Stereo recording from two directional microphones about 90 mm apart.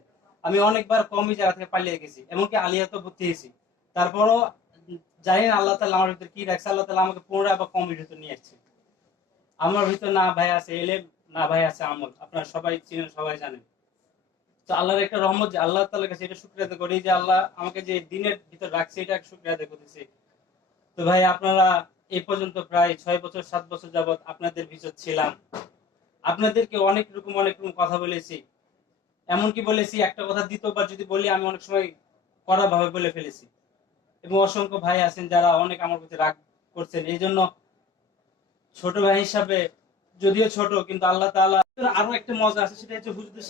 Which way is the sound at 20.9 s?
40° left (ahead or behind).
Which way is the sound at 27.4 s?
50° left (ahead or behind).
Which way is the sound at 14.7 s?
35° left (ahead or behind).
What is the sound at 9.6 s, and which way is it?
A man's voice, 40° left (ahead or behind).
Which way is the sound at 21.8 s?
50° left (ahead or behind).